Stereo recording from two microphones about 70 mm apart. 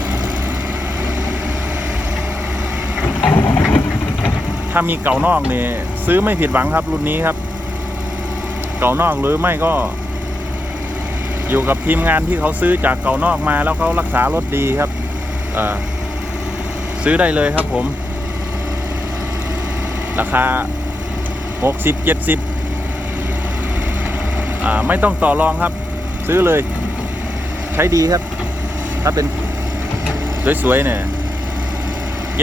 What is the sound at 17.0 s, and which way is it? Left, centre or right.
Speech, centre.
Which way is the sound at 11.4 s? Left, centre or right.
Right.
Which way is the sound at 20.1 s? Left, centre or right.
Right.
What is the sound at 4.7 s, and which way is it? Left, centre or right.
Speech, right.